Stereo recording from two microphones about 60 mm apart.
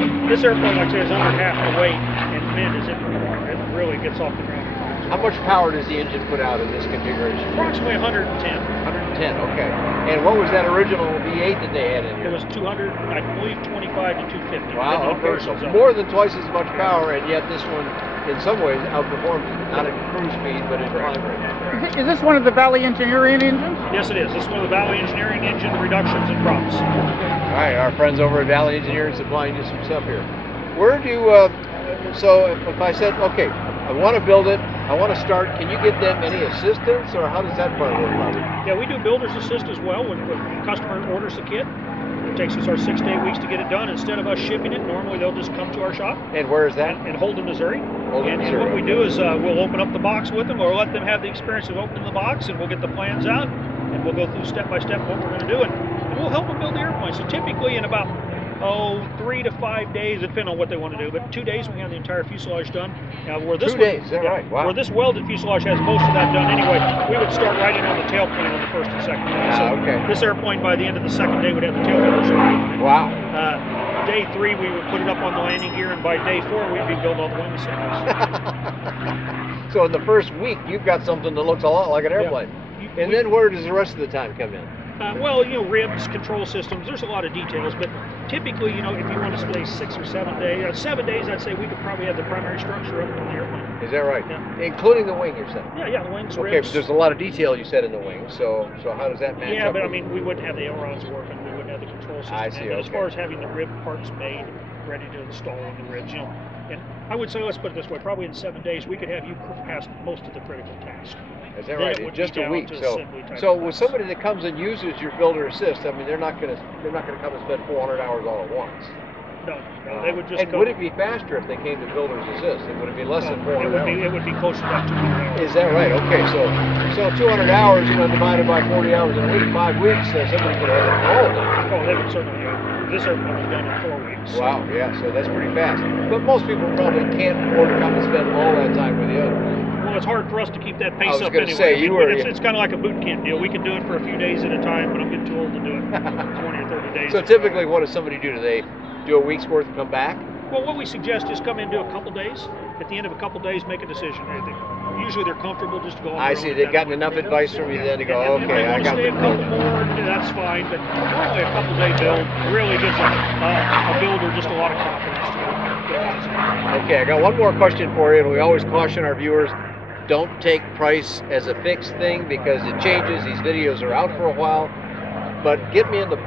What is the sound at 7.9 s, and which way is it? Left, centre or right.
Speech, centre.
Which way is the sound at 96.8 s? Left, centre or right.
Centre.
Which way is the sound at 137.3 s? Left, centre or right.
Left.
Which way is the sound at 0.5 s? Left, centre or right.
Left.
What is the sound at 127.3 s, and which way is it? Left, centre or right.
Speech, left.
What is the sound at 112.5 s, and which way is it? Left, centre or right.
Speech, centre.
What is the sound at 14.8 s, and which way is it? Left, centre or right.
Speech, centre.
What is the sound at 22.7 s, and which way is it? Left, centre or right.
A man's voice, right.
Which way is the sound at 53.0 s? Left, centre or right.
Centre.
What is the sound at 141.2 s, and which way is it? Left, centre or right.
Speech, centre.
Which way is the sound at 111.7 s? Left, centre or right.
Centre.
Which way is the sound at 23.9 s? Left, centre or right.
Centre.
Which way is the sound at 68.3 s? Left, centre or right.
Left.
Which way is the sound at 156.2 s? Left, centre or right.
Centre.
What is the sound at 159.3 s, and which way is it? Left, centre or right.
Speech, left.